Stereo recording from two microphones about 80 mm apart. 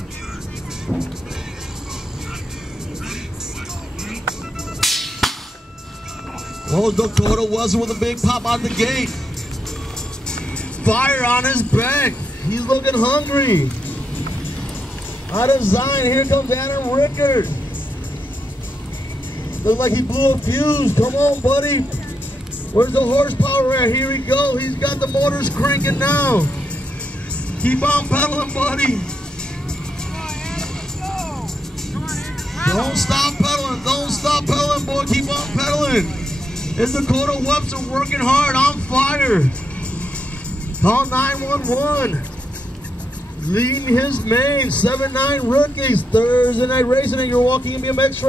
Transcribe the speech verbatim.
Oh, Dakota wasn't with a big pop out the gate. Fire on his back. He's looking hungry. Out of Zion, here comes Adam Rickard. Looks like he blew a fuse. Come on, buddy. Where's the horsepower at? Here we go. He's got the motors cranking now. Keep on pedaling, buddy. Don't stop pedaling. Don't stop pedaling, boy. Keep on pedaling. It's Dakota Webster working hard, on fire. Call nine one one. Leading his main, seven nine Rookies, Thursday Night Racing at your Walking B M X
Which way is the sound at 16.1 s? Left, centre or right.
Left.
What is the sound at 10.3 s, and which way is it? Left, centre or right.
Speech, centre.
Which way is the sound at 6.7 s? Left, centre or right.
Centre.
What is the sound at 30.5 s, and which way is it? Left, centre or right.
Music, centre.